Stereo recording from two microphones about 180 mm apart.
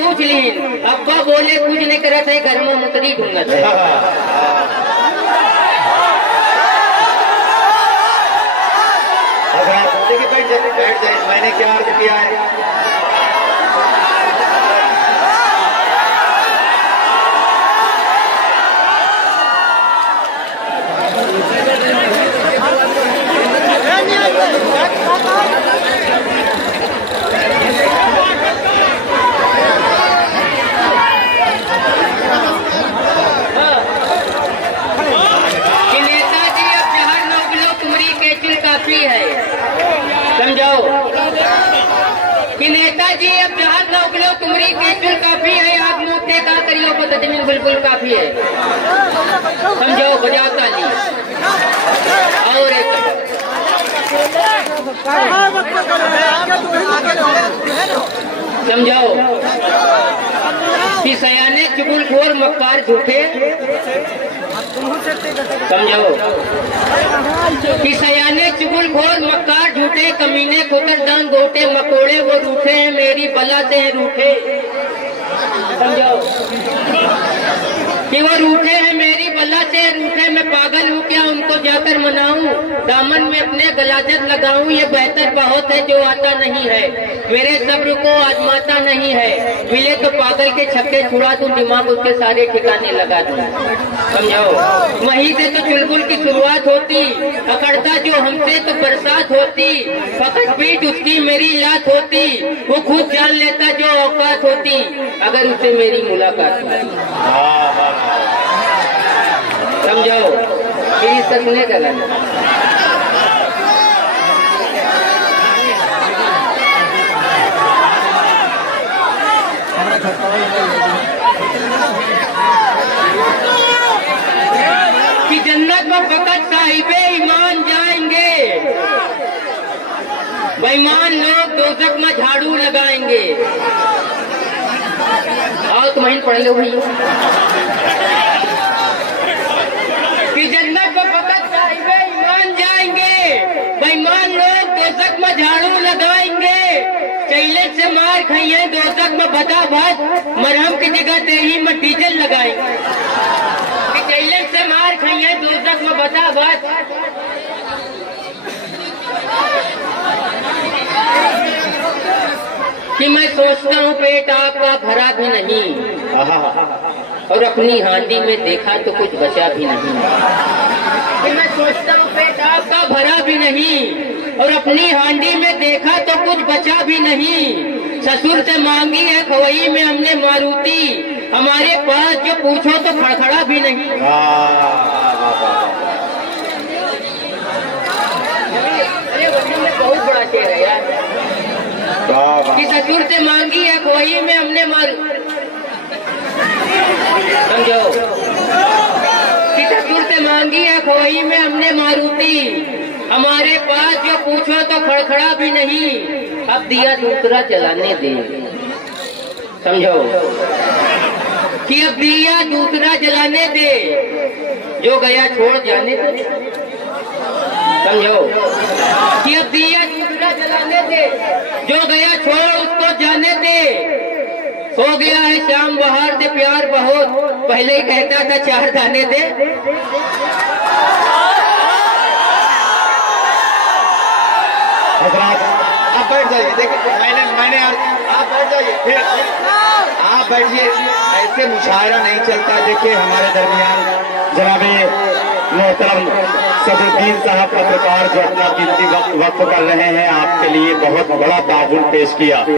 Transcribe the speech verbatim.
पूछ ली अब्बा बोले कुछ नहीं करा था घर में मुकरी दूंगा अगर आप बोलते कि बैठ जाए बैठ जाए मैंने क्या अर्ज किया है समझाओ कि नेताजी अब जहाज न उगलो तुमरी केचुल काफी है आप मोटे का करियो को तजमीन बिल्कुल काफी है समझाओ बजाता ली और एक समझाओ कि सयाने चुगलखोर मक्कार झूठे समझाओ कि सयाने चुगलखोर मक्कार झूठे कमीने खुदरदान गोटे मकोड़े वो रूठे हैं मेरी बला से हैं रूठे समझाओ कि वो रूठे हैं मेरी बला से रूठे मैं पागल हूँ क्या उनको जाकर मनाऊं दामन में अपने गलाजत लगाऊं ये बेहतर बहुत है जो आता नहीं है मेरे सब्र को आजमाता नहीं है मिले तो पागल के छक्के छुड़ा दूं दिमाग उसके सारे ठिकाने लगा दूं समझाओ वहीं से तो चुलबुल की शुरुआत होती अकड़ता जो हमसे तो बरसात होती फकत पीठ उसकी मेरी लात होती वो खुद जान लेता जो औकात होती अगर उससे मेरी मुलाकात होती समझाओ इस तक नहीं करना कि जन्नत में फकत साहिबे ईमान जाएंगे बेईमान लोग दोजख में झाड़ू लगाएंगे आओ तुम पढ़ लो भाई कि जन्नत में फकत साहिबे ईमान जाएंगे बेईमान लोग दोजख में झाड़ू लगाएंगे चैले से मार खाइए दोजख में बता भात मरहम की जगह तेरी में डीजल लगाएंगे कि चैले से मार खाइए दोजख में बता भात कि मैं सोचता हूँ पेट आपका भरा भी नहीं और अपनी हांडी में देखा तो कुछ बचा भी नहीं कि मैं सोचता हूँ पेट आपका भरा भी नहीं और अपनी हांडी में देखा तो कुछ बचा भी नहीं ससुर से मांगी है खवई में हमने मारुति हमारे पास जो पूछो तो खड़खड़ा भी नहीं अरे वजन में बहुत बड़ा शेर है यार कि ससुर से मांगी है खवई में हमने मारू समझो कि ससुर से मांगी है खवई में हमने मारुति हमारे पास जो पूछो तो खड़खड़ा भी नहीं अब दिया दूसरा चलाने दे समझो कि अब दिया दूसरा जलाने दे जो गया छोड़ जाने दे समझो कि अब दिया दूसरा जलाने दे जो गया छोड़ उसको जाने दे हो गया है श्याम बहार से प्यार बहुत पहले ही कहता था चार दाने दे आप बैठ जाइए देखिए मैंने मैंने आप बैठ जाइए फिर आप बैठिए ऐसे मुशायरा नहीं चलता देखिए हमारे दरमियान जनाबे मोहतरम सदरुद्दीन साहब पत्रकार जो अपना कीमती वक्त वक्त कर रहे हैं आपके लिए बहुत बड़ा ताउन पेश किया।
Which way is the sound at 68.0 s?
40° right (ahead or behind).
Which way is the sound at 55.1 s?
10° left (ahead or behind).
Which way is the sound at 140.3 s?
40° right (ahead or behind).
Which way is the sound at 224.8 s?
40° right (ahead or behind).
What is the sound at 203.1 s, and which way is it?
A man's voice, 40° right (ahead or behind).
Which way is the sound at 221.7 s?
40° right (ahead or behind).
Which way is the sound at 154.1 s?
40° right (ahead or behind).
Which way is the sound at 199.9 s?
40° right (ahead or behind).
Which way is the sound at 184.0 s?
40° right (ahead or behind).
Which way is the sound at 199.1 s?
50° left (ahead or behind).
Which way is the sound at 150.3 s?
40° right (ahead or behind).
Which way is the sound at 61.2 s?
40° right (ahead or behind).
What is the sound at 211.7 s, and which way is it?
A man's voice, 40° right (ahead or behind).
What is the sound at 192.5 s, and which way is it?
A man's voice, 40° right (ahead or behind).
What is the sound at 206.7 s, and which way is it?
A man's voice, 40° right (ahead or behind).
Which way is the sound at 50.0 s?
40° right (ahead or behind).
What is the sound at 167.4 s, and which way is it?
A man's voice, 40° right (ahead or behind).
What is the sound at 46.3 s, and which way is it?
A man's voice, 40° right (ahead or behind).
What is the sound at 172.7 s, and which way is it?
A man's voice, 40° right (ahead or behind).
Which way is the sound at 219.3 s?
40° right (ahead or behind).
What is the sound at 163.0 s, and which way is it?
A man's voice, 40° right (ahead or behind).